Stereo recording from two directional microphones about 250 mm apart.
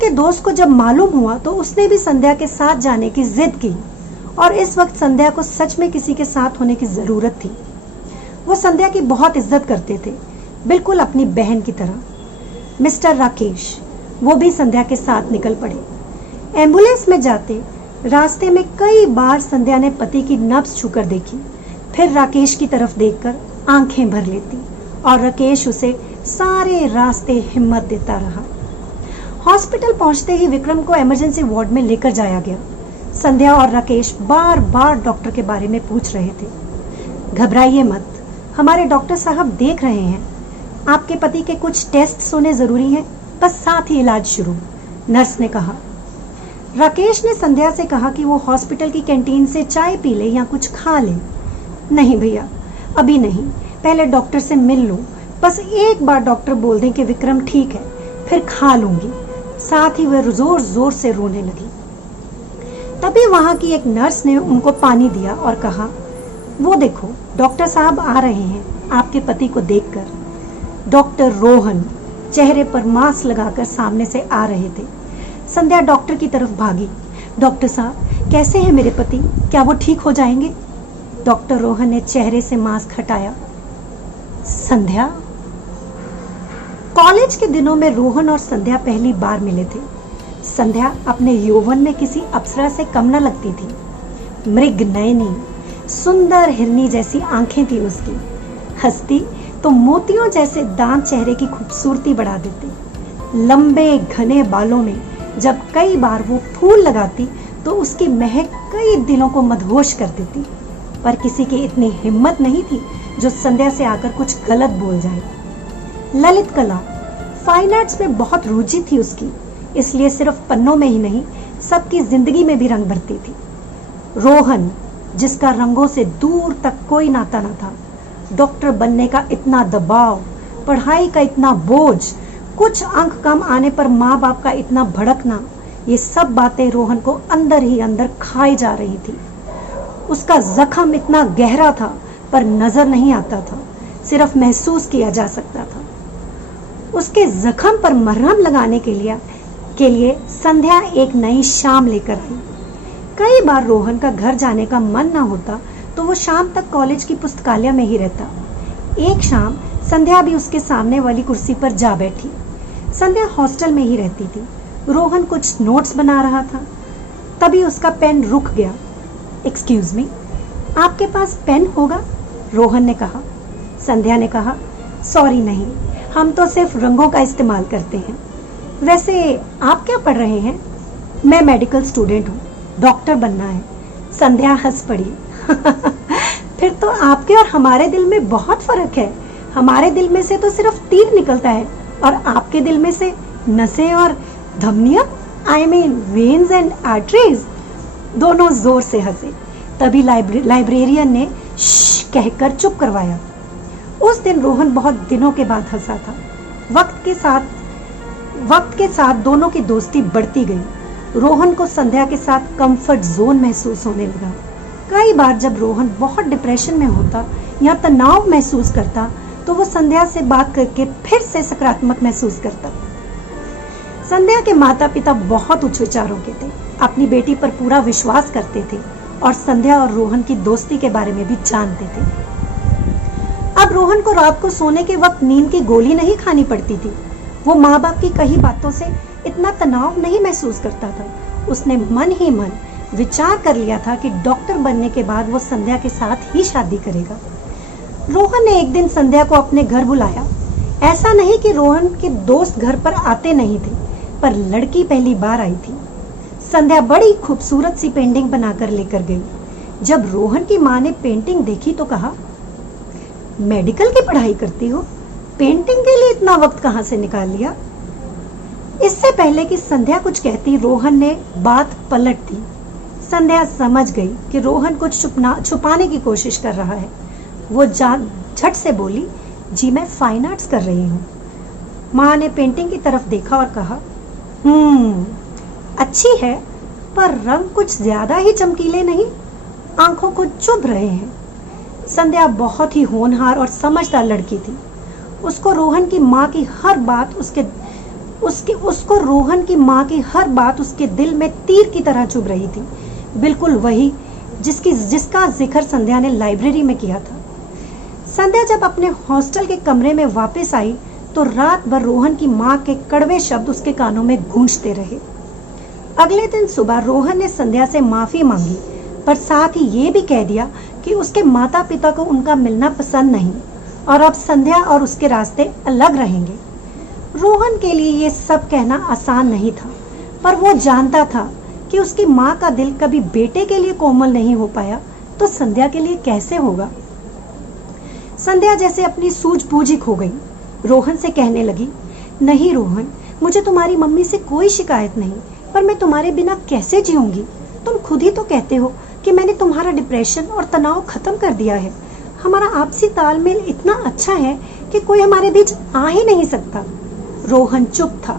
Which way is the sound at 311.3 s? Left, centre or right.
Centre.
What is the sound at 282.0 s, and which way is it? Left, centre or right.
A woman's voice, centre.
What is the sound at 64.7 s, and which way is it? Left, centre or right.
A woman's voice, centre.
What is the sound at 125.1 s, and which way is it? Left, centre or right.
A woman's voice, centre.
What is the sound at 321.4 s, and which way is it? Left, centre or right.
A woman's voice, centre.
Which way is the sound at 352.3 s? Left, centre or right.
Centre.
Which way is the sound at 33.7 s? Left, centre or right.
Centre.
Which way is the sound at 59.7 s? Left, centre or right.
Centre.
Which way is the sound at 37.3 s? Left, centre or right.
Centre.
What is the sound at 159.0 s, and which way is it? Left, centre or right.
A woman's voice, centre.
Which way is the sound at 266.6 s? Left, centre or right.
Centre.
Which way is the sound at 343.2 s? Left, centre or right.
Centre.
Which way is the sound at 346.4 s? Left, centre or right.
Centre.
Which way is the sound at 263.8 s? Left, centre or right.
Centre.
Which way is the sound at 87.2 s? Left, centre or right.
Centre.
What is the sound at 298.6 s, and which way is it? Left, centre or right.
Speech, centre.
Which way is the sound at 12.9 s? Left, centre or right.
Centre.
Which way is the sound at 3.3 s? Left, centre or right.
Centre.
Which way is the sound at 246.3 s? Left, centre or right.
Centre.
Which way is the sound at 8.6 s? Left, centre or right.
Centre.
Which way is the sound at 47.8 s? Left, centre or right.
Centre.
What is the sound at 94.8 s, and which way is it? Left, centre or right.
A woman's voice, centre.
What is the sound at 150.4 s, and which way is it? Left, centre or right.
A woman's voice, centre.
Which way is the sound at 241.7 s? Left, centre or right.
Centre.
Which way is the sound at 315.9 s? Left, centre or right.
Centre.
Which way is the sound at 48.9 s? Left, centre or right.
Left.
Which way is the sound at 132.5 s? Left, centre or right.
Centre.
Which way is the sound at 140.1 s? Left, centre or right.
Centre.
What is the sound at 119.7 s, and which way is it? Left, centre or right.
A woman's voice, centre.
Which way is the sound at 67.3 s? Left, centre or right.
Centre.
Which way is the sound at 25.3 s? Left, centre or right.
Centre.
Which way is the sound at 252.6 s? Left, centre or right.
Centre.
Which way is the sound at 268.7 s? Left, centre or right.
Centre.